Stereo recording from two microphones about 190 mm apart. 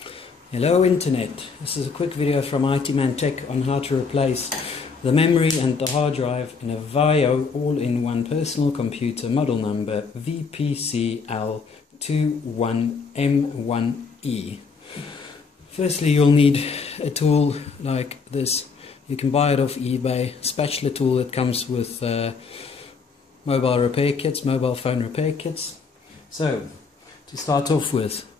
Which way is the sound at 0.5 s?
35° left (ahead or behind).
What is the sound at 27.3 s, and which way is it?
Speech, 20° left (ahead or behind).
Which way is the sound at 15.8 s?
35° left (ahead or behind).